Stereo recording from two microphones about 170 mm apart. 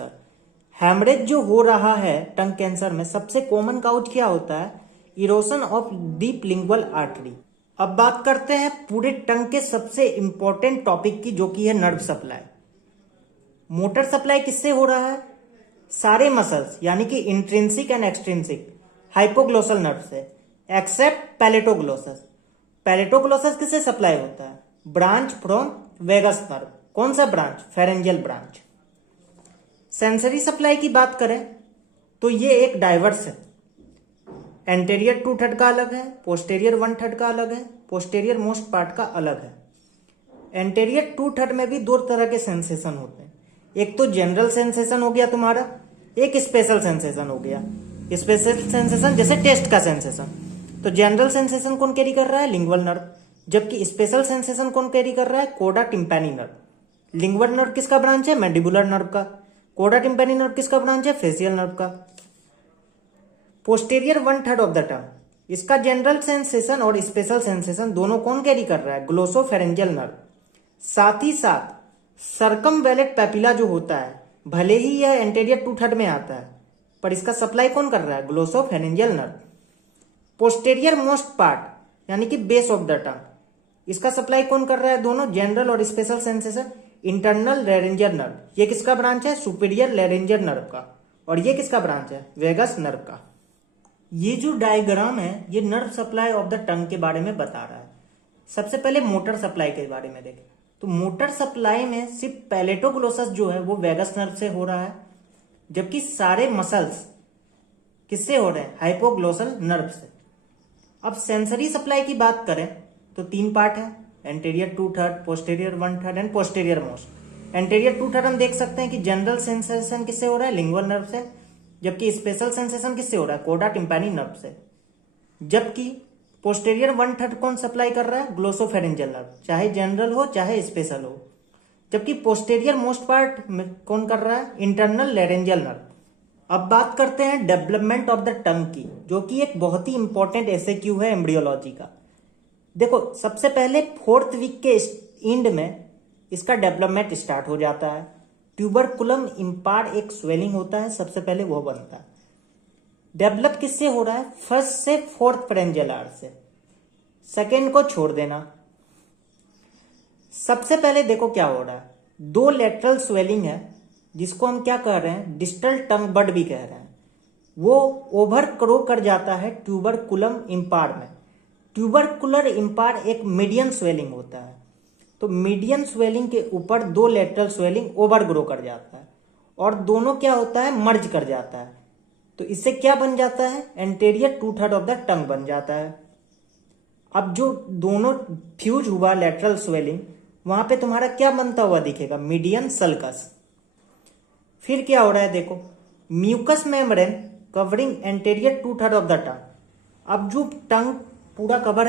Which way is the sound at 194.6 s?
45° right (ahead or behind).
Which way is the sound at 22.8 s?
50° right (ahead or behind).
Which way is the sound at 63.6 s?
45° right (ahead or behind).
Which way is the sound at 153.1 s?
40° right (ahead or behind).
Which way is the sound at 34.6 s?
50° right (ahead or behind).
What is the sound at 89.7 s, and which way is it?
A woman's voice, 45° right (ahead or behind).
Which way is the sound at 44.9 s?
40° right (ahead or behind).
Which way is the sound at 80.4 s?
45° right (ahead or behind).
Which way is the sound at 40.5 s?
45° right (ahead or behind).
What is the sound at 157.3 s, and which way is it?
Speech, 40° right (ahead or behind).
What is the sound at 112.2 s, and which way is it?
Speech, 50° right (ahead or behind).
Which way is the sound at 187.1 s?
45° right (ahead or behind).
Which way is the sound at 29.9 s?
50° right (ahead or behind).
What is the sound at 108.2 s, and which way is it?
A woman's voice, 50° right (ahead or behind).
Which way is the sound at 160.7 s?
45° right (ahead or behind).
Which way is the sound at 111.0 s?
50° right (ahead or behind).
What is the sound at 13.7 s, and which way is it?
A woman's voice, 45° right (ahead or behind).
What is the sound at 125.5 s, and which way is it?
Speech, 50° right (ahead or behind).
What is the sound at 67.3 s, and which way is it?
Speech, 45° right (ahead or behind).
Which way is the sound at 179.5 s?
40° right (ahead or behind).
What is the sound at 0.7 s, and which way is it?
A man's voice, 45° right (ahead or behind).